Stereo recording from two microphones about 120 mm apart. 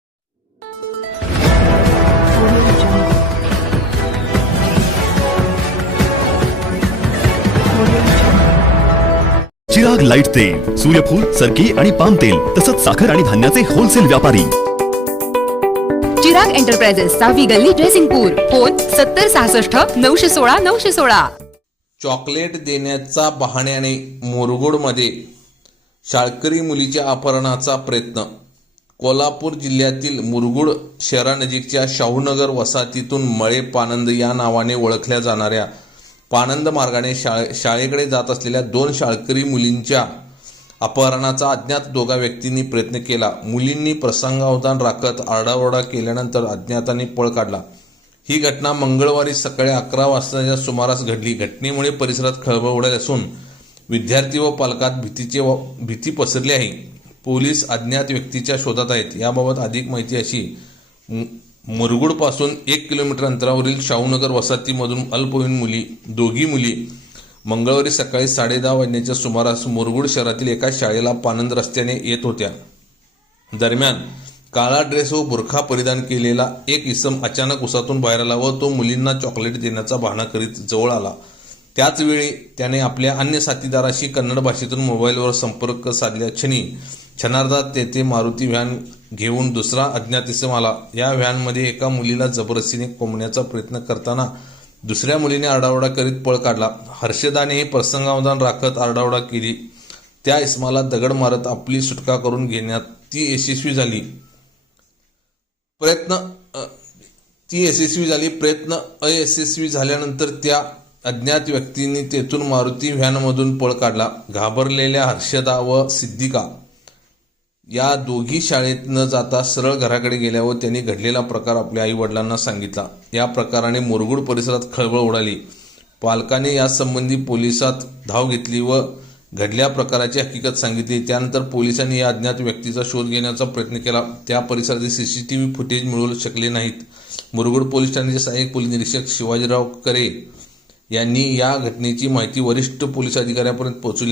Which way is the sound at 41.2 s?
40° left (ahead or behind).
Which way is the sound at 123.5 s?
45° left (ahead or behind).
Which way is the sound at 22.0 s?
40° left (ahead or behind).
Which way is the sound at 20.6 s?
Centre (ahead or behind).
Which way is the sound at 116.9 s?
40° left (ahead or behind).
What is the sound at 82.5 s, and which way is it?
Speech, 45° left (ahead or behind).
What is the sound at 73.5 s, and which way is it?
A man's voice, 45° left (ahead or behind).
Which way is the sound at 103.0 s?
45° left (ahead or behind).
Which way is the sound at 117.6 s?
45° left (ahead or behind).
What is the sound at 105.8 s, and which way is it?
A man's voice, 40° left (ahead or behind).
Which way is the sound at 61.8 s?
40° left (ahead or behind).